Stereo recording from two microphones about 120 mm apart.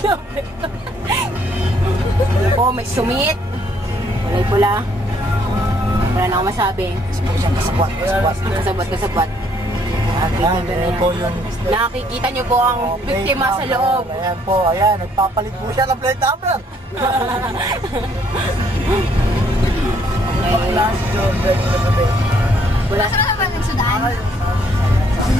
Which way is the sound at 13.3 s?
20° right (ahead or behind).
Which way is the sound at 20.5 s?
15° right (ahead or behind).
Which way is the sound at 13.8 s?
35° right (ahead or behind).